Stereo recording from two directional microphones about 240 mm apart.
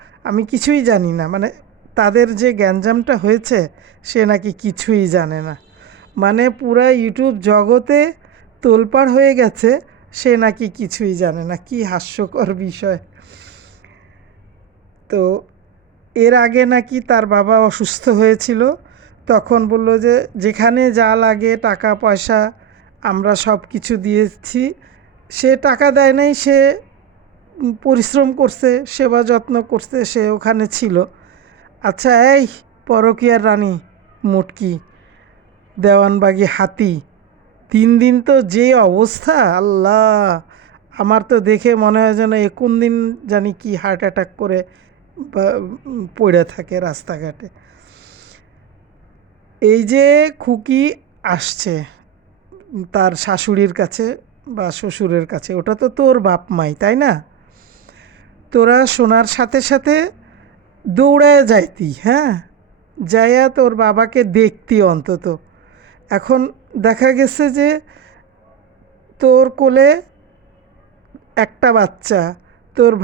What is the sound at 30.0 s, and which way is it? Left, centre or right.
Speech, right.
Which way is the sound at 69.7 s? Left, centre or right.
Right.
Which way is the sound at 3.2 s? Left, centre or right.
Right.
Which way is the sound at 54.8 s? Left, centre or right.
Right.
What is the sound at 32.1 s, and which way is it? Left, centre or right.
Speech, right.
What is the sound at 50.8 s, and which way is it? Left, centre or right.
A woman's voice, right.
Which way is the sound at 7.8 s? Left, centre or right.
Right.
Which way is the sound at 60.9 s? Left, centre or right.
Right.